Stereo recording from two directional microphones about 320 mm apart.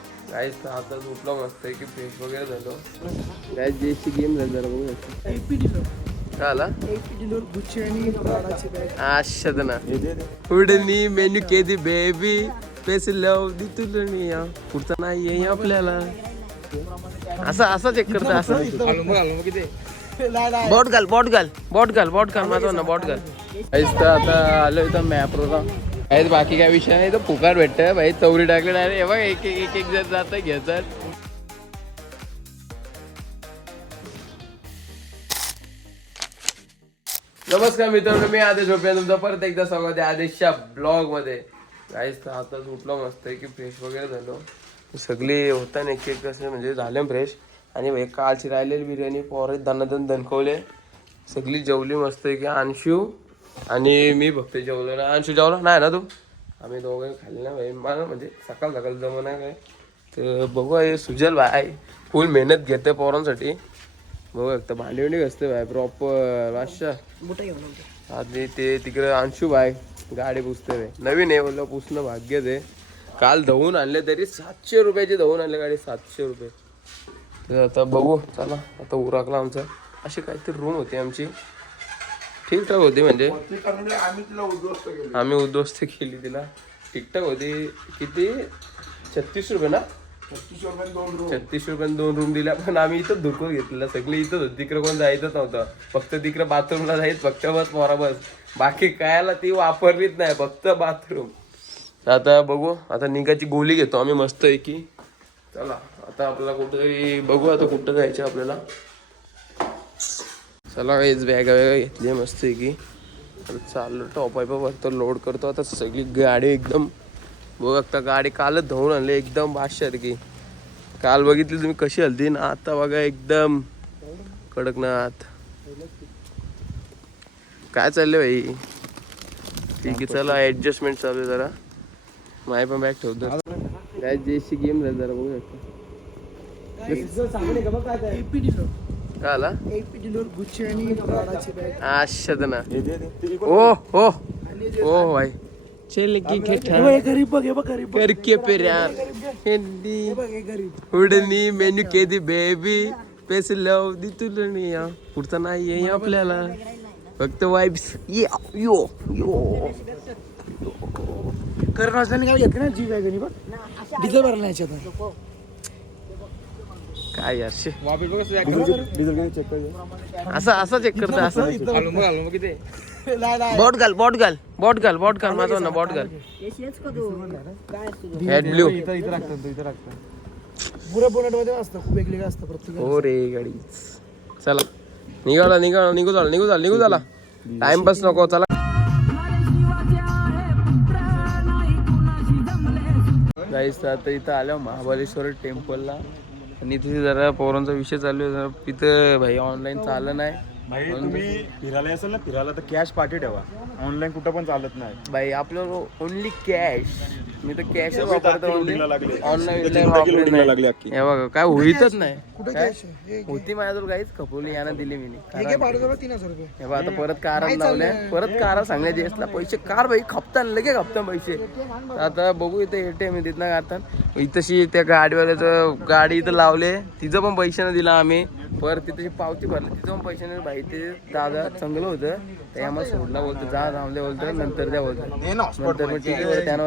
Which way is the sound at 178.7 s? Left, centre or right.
Right.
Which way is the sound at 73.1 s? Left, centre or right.
Right.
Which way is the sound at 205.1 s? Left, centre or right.
Centre.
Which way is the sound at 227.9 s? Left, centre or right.
Left.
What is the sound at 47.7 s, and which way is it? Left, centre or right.
Speech, centre.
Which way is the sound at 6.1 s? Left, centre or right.
Centre.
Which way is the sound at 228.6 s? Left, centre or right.
Centre.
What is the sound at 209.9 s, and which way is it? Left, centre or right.
Speech, centre.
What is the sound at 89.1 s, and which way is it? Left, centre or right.
Speech, centre.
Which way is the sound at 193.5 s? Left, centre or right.
Centre.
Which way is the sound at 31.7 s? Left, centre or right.
Centre.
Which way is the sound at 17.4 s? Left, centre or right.
Centre.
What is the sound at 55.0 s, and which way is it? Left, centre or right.
Speech, right.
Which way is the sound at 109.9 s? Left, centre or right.
Centre.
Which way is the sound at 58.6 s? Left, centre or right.
Centre.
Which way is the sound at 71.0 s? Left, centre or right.
Centre.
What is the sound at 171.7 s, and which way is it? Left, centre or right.
Speech, right.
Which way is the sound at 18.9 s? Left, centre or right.
Right.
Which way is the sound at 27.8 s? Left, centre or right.
Right.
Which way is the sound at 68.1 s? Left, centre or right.
Centre.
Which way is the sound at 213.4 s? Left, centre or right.
Centre.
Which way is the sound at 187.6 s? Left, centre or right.
Centre.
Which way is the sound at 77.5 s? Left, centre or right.
Right.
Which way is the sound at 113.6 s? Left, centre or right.
Centre.